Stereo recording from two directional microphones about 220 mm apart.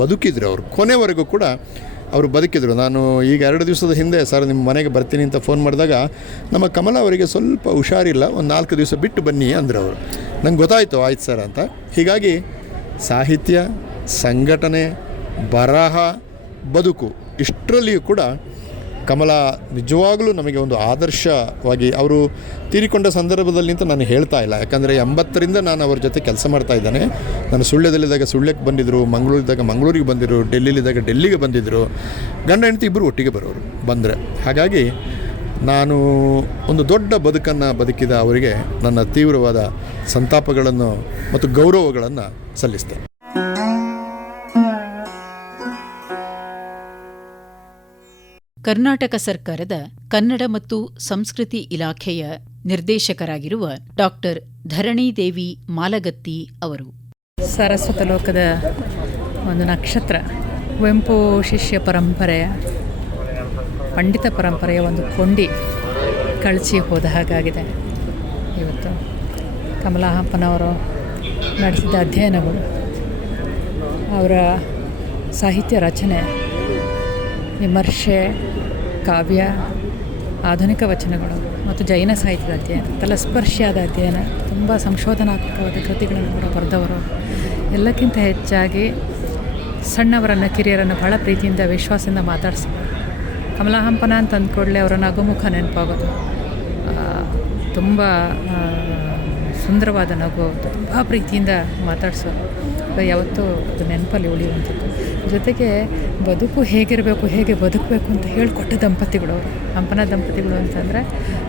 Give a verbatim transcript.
ಬದುಕಿದ್ರು. ಅವರು ಕೊನೆವರೆಗೂ ಕೂಡ ಅವರು ಬದುಕಿದ್ರು. ನಾನು ಈಗ ಎರಡು ದಿವಸದ ಹಿಂದೆ ಸರ್ ನಿಮ್ಮ ಮನೆಗೆ ಬರ್ತೀನಿ ಅಂತ ಫೋನ್ ಮಾಡಿದಾಗ ನಮ್ಮ ಕಮಲ ಅವರಿಗೆ ಸ್ವಲ್ಪ ಹುಷಾರಿಲ್ಲ, ಒಂದು ನಾಲ್ಕು ದಿವಸ ಬಿಟ್ಟು ಬನ್ನಿ ಅಂದರು ಅವರು. ನಂಗೆ ಗೊತ್ತಾಯಿತು ಆಯ್ತು ಸರ್ ಅಂತ. ಹೀಗಾಗಿ ಸಾಹಿತ್ಯ, ಸಂಘಟನೆ, ಬರಹ, ಬದುಕು ಇಷ್ಟರಲ್ಲಿಯೂ ಕೂಡ ಕಮಲ ನಿಜವಾಗಲೂ ನಮಗೆ ಒಂದು ಆದರ್ಶವಾಗಿ, ಅವರು ತೀರಿಕೊಂಡ ಸಂದರ್ಭದಲ್ಲಿ ಅಂತ ನಾನು ಹೇಳ್ತಾ ಇಲ್ಲ, ಯಾಕಂದರೆ ಎಂಬತ್ತರಿಂದ ನಾನು ಅವ್ರ ಜೊತೆ ಕೆಲಸ ಮಾಡ್ತಾ ಇದ್ದೇನೆ. ನಾನು ಸುಳ್ಯದಲ್ಲಿದ್ದಾಗ ಸುಳ್ಯಕ್ಕೆ ಬಂದಿದ್ದರು, ಮಂಗಳೂರಿದ್ದಾಗ ಮಂಗಳೂರಿಗೆ ಬಂದಿದ್ದರು, ಡೆಲ್ಲಿಲಿದ್ದಾಗ ಡೆಲ್ಲಿಗೆ ಬಂದಿದ್ದರು. ಗಂಡ ಹೆಂಡತಿ ಇಬ್ಬರು ಒಟ್ಟಿಗೆ ಬರೋರು ಬಂದರೆ. ಹಾಗಾಗಿ ನಾನು ಒಂದು ದೊಡ್ಡ ಬದುಕನ್ನು ಬದುಕಿದ ಅವರಿಗೆ ನನ್ನ ತೀವ್ರವಾದ ಸಂತಾಪಗಳನ್ನು ಮತ್ತು ಗೌರವಗಳನ್ನು ಸಲ್ಲಿಸ್ತೇನೆ. ಕರ್ನಾಟಕ ಸರ್ಕಾರದ ಕನ್ನಡ ಮತ್ತು ಸಂಸ್ಕೃತಿ ಇಲಾಖೆಯ ನಿರ್ದೇಶಕರಾಗಿರುವ ಡಾಕ್ಟರ್ ಧರಣಿದೇವಿ ಮಾಲಗತ್ತಿ ಅವರು. ಸಾರಸ್ವತ ಲೋಕದ ಒಂದು ನಕ್ಷತ್ರ, ಕುವೆಂಪು ಶಿಷ್ಯ ಪರಂಪರೆಯ, ಪಂಡಿತ ಪರಂಪರೆಯ ಒಂದು ಕೊಂಡಿ ಕಳಚಿ ಹೋದ ಹಾಗಾಗಿದೆ ಇವತ್ತು. ಕಮಲಾಹಪ್ಪನವರು ನಡೆಸಿದ ಅಧ್ಯಯನಗಳು, ಅವರ ಸಾಹಿತ್ಯ ರಚನೆ, ವಿಮರ್ಶೆ, ಕಾವ್ಯ, ಆಧುನಿಕ ವಚನಗಳು ಮತ್ತು ಜೈನ ಸಾಹಿತ್ಯದ ಅಧ್ಯಯನ, ತಲಸ್ಪರ್ಶಿಯಾದ ಅಧ್ಯಯನ, ತುಂಬ ಸಂಶೋಧನಾತ್ಮಕವಾದ ಕೃತಿಗಳನ್ನು ಕೂಡ ಬರೆದವರು. ಎಲ್ಲಕ್ಕಿಂತ ಹೆಚ್ಚಾಗಿ ಸಣ್ಣವರನ್ನು, ಕಿರಿಯರನ್ನು ಬಹಳ ಪ್ರೀತಿಯಿಂದ, ವಿಶ್ವಾಸದಿಂದ ಮಾತಾಡಿಸಿದರು. ಕಮಲಾಹಂಪನ ಅಂತ ಅಂದ್ಕೊಡ್ಲೆ ಅವರ ನಗುಮುಖ ನೆನಪಾಗೋದು. ತುಂಬ ಸುಂದರವಾದ ನಗು, ತುಂಬ ಪ್ರೀತಿಯಿಂದ ಮಾತಾಡಿಸೋರು. ಯಾವತ್ತೂ ಅದು ನೆನಪಲ್ಲಿ ಉಳಿಯುವಂಥದ್ದು. ಜೊತೆಗೆ ಬದುಕು ಹೇಗಿರಬೇಕು, ಹೇಗೆ ಬದುಕಬೇಕು ಅಂತ ಹೇಳಿಕೊಟ್ಟ ದಂಪತಿಗಳು ಅವರು. ಹಂಪನ ದಂಪತಿಗಳು ಅಂತಂದರೆ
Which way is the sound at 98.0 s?
50° left (ahead or behind).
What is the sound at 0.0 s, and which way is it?
Speech, 40° left (ahead or behind).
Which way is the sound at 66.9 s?
45° left (ahead or behind).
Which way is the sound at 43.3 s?
15° right (ahead or behind).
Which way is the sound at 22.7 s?
40° left (ahead or behind).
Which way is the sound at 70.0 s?
40° left (ahead or behind).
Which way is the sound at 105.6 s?
45° left (ahead or behind).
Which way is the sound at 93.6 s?
50° left (ahead or behind).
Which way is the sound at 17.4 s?
45° left (ahead or behind).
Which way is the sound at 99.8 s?
50° left (ahead or behind).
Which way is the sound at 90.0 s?
55° left (ahead or behind).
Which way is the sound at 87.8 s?
50° left (ahead or behind).